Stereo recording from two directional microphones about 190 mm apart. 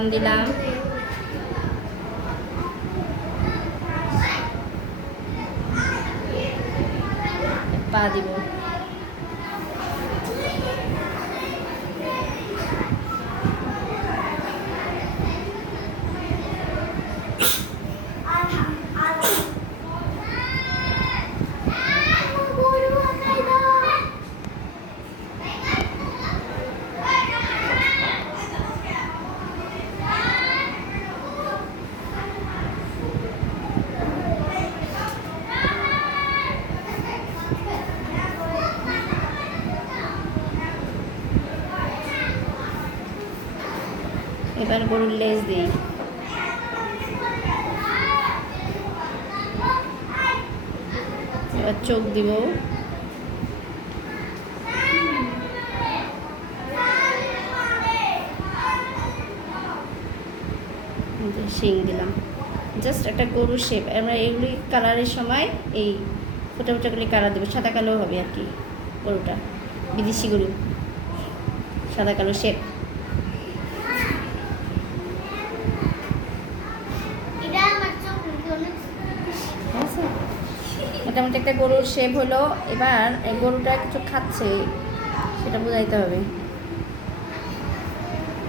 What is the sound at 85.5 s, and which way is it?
Speech, 20° right (ahead or behind).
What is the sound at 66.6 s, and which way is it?
A woman's voice, 35° right (ahead or behind).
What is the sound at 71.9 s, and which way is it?
A woman's voice, 40° right (ahead or behind).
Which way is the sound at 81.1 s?
25° right (ahead or behind).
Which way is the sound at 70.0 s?
40° right (ahead or behind).